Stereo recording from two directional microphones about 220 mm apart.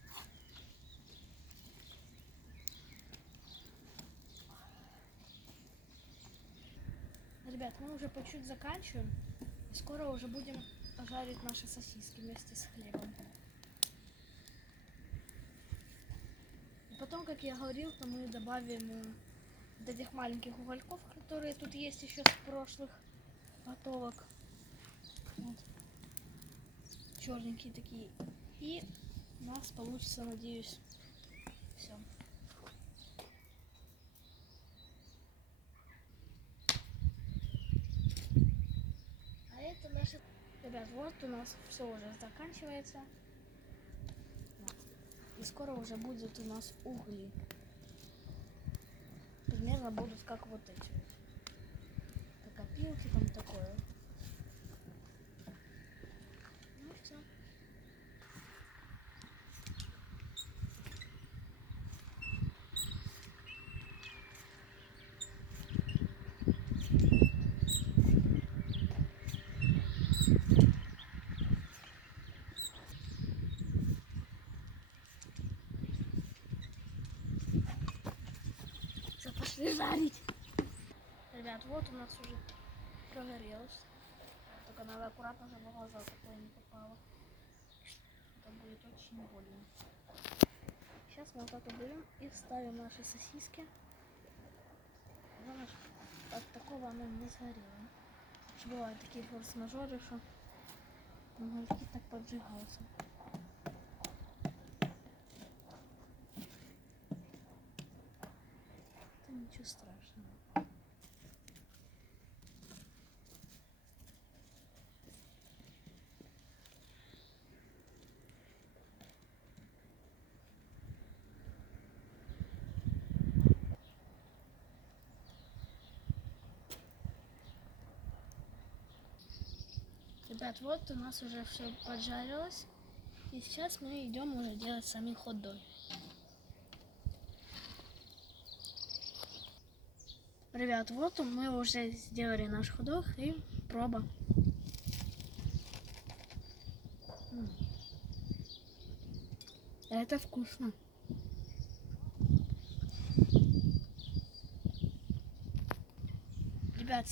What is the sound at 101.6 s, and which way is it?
A woman's voice, 10° right (ahead or behind).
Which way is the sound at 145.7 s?
5° right (ahead or behind).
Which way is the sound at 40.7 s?
5° right (ahead or behind).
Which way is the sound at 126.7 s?
25° right (ahead or behind).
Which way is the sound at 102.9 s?
5° right (ahead or behind).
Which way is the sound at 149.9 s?
10° right (ahead or behind).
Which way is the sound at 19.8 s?
10° right (ahead or behind).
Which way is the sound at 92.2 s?
10° right (ahead or behind).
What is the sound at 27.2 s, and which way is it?
Speech, 25° right (ahead or behind).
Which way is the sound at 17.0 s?
10° right (ahead or behind).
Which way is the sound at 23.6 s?
10° right (ahead or behind).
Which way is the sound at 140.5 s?
10° right (ahead or behind).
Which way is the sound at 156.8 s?
10° right (ahead or behind).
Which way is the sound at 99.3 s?
5° right (ahead or behind).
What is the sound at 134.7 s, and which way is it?
Speech, 25° right (ahead or behind).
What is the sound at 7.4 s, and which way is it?
A woman's voice, 10° right (ahead or behind).